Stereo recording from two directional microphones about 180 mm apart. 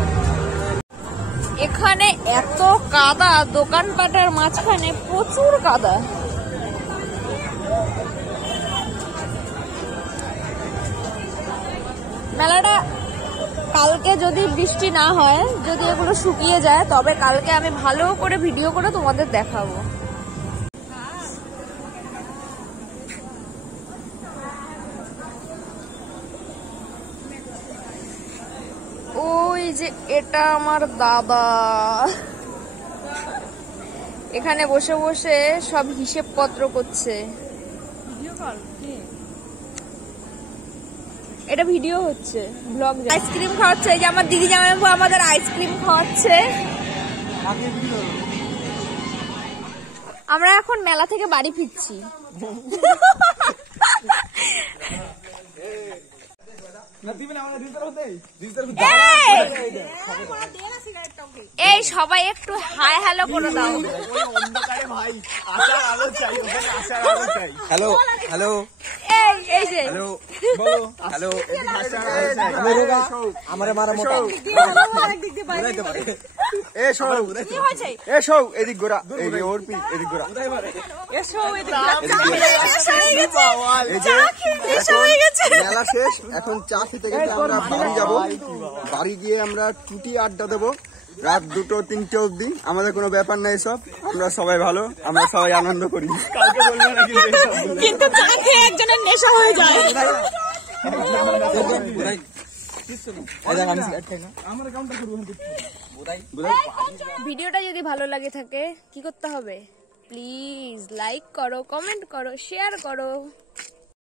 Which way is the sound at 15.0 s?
35° right (ahead or behind).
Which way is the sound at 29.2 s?
5° right (ahead or behind).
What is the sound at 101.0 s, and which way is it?
Speech, 30° left (ahead or behind).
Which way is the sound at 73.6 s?
20° left (ahead or behind).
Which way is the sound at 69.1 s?
10° left (ahead or behind).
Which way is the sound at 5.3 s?
15° right (ahead or behind).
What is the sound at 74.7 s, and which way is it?
Speech, 15° right (ahead or behind).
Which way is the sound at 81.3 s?
Centre (ahead or behind).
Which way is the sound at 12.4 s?
25° right (ahead or behind).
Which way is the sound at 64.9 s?
25° left (ahead or behind).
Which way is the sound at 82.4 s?
20° left (ahead or behind).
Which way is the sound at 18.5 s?
15° right (ahead or behind).